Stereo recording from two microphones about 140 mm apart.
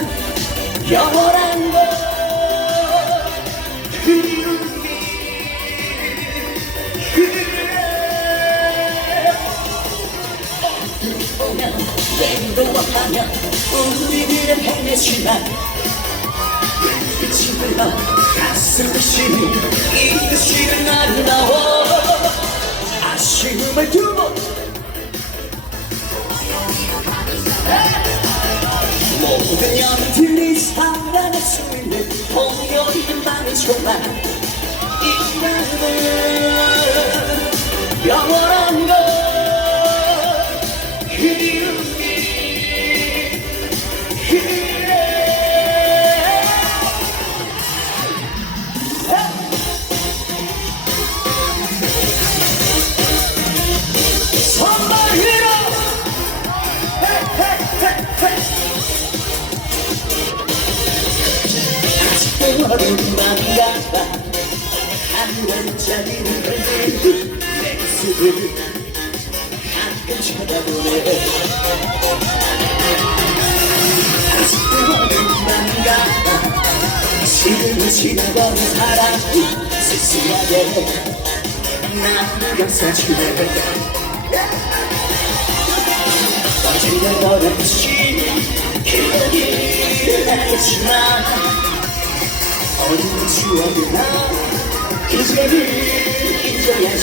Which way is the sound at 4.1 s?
60° left (ahead or behind).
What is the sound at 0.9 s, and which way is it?
Music, 55° left (ahead or behind).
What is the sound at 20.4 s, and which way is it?
Music, 55° left (ahead or behind).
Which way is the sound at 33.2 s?
55° left (ahead or behind).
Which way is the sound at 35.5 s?
55° left (ahead or behind).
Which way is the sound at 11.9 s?
50° left (ahead or behind).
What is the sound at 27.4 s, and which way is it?
Music, 60° left (ahead or behind).